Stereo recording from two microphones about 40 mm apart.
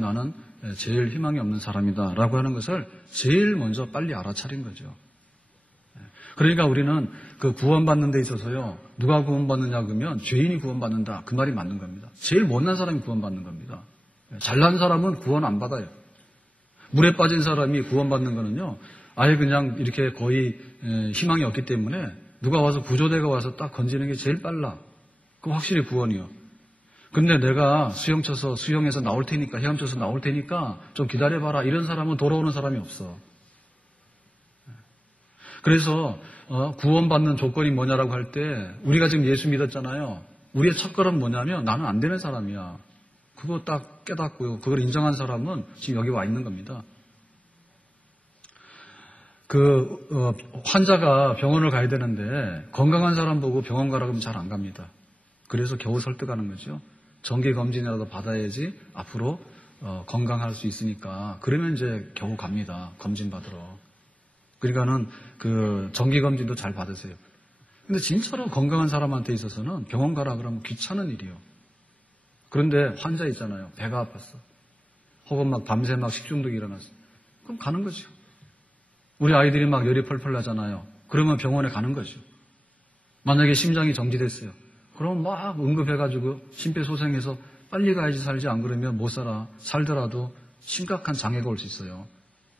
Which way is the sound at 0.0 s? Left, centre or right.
Left.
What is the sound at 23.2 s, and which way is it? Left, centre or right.
A man's voice, left.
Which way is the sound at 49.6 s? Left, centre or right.
Left.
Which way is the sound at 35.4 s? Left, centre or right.
Left.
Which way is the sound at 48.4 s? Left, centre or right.
Left.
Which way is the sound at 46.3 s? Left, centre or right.
Left.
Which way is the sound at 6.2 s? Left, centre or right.
Left.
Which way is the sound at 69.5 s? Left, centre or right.
Left.